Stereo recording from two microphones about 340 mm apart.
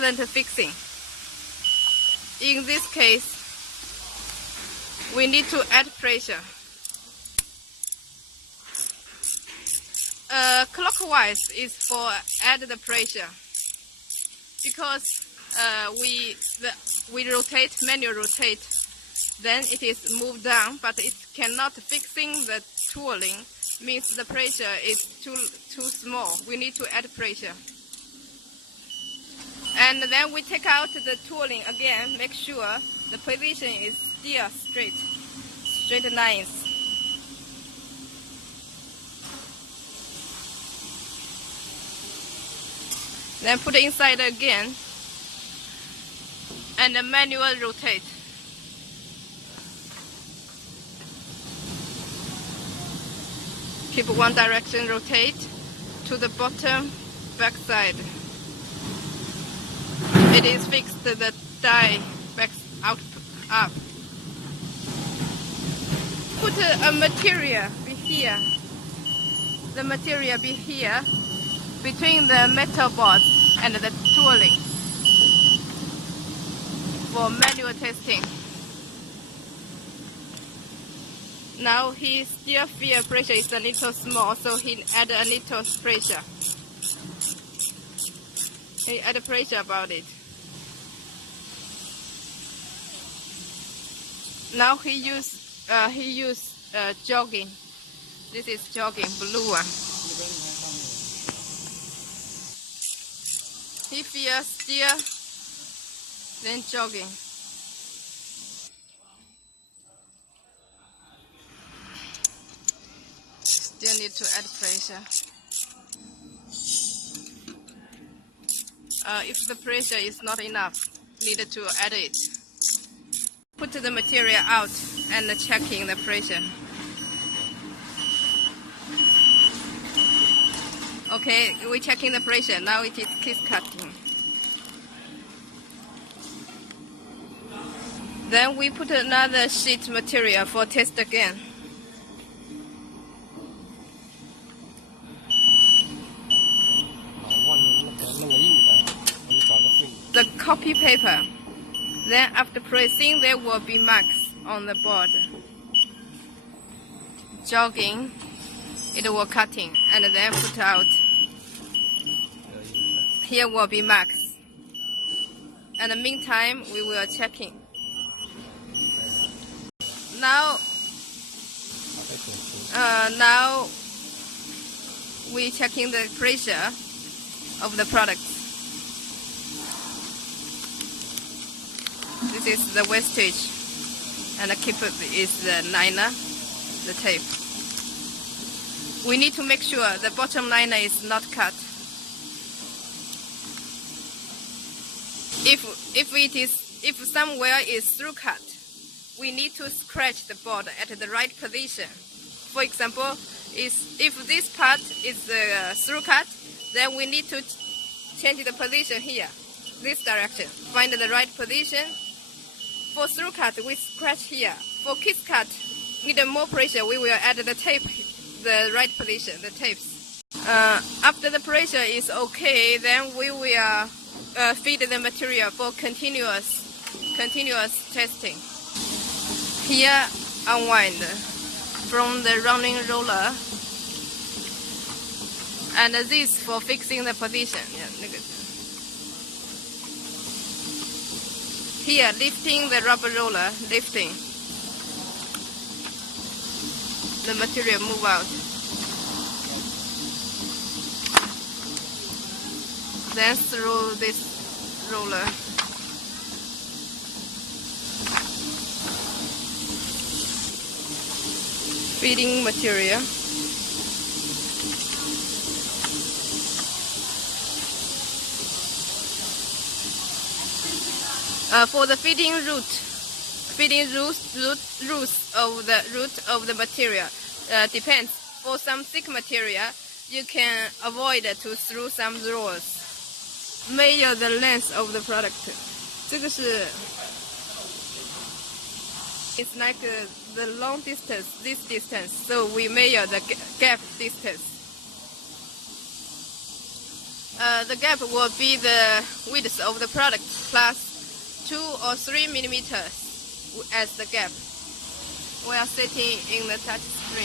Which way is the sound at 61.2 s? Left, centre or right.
Centre.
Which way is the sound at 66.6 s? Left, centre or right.
Centre.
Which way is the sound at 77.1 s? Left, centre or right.
Centre.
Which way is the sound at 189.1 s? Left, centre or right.
Centre.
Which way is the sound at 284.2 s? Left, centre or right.
Centre.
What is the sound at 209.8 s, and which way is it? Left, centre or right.
Speech, centre.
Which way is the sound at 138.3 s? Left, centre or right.
Centre.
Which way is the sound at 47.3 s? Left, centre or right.
Centre.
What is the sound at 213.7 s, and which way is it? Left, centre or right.
Speech, centre.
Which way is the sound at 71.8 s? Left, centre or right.
Centre.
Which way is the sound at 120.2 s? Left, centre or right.
Centre.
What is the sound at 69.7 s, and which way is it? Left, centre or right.
Speech, centre.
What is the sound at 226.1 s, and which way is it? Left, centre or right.
Speech, centre.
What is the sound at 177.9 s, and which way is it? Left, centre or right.
A woman's voice, centre.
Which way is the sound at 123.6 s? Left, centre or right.
Centre.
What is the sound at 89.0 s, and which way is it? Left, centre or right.
Speech, centre.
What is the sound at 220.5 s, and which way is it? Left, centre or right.
Speech, centre.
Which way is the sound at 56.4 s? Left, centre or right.
Centre.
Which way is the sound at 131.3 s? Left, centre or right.
Centre.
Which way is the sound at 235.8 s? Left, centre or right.
Centre.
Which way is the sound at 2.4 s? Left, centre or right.
Centre.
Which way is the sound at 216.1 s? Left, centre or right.
Centre.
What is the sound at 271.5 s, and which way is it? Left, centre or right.
Speech, centre.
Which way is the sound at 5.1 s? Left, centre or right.
Centre.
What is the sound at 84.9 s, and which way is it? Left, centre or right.
Speech, centre.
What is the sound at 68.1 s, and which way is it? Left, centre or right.
Vehicle, centre.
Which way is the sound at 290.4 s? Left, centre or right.
Centre.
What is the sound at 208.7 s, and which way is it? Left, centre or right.
Speech, left.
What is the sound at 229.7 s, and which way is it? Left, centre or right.
Speech, centre.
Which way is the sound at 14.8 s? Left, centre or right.
Centre.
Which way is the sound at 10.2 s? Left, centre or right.
Centre.